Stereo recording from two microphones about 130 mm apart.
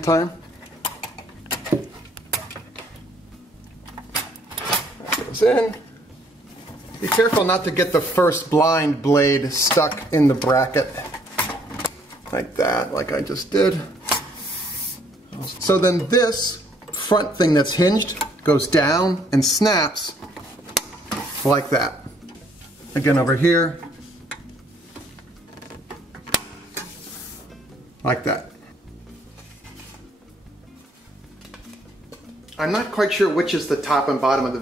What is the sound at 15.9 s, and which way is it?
Music, 30° left (ahead or behind).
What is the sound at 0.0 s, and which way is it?
Speech, 25° left (ahead or behind).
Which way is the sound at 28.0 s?
10° left (ahead or behind).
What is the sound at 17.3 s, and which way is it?
Speech, 30° left (ahead or behind).